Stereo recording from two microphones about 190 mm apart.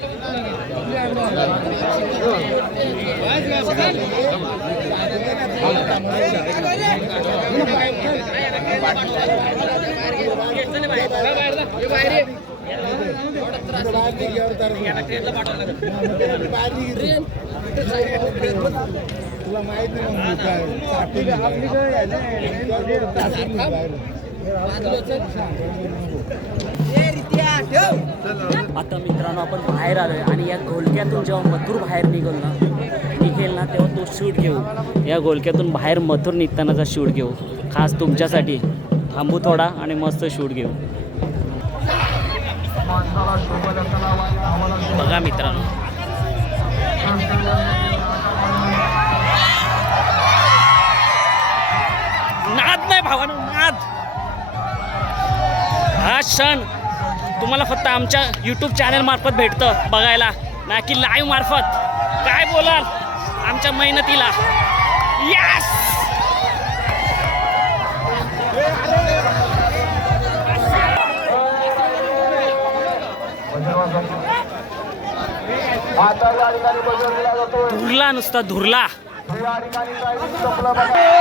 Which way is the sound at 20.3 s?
70° right (ahead or behind).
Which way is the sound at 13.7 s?
70° right (ahead or behind).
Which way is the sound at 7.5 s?
65° right (ahead or behind).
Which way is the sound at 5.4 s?
60° right (ahead or behind).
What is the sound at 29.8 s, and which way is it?
Speech, 15° right (ahead or behind).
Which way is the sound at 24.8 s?
65° right (ahead or behind).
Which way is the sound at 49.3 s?
30° right (ahead or behind).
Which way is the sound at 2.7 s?
65° right (ahead or behind).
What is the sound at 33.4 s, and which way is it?
Speech, 15° right (ahead or behind).